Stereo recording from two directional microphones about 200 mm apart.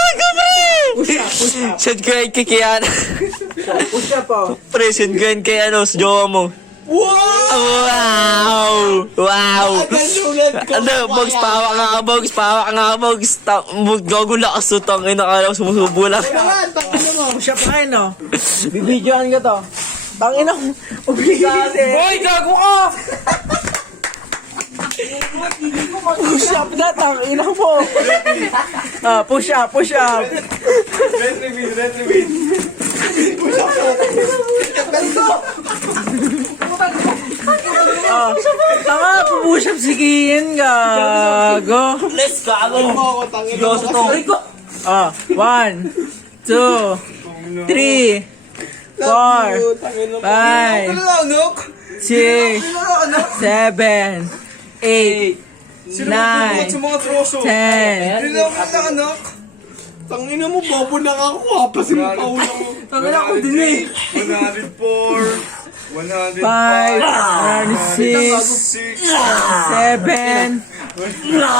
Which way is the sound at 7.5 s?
Centre (ahead or behind).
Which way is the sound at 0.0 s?
Centre (ahead or behind).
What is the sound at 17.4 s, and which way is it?
Speech, 70° right (ahead or behind).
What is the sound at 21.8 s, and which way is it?
A man's voice, 45° left (ahead or behind).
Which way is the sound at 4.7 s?
Centre (ahead or behind).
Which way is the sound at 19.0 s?
25° right (ahead or behind).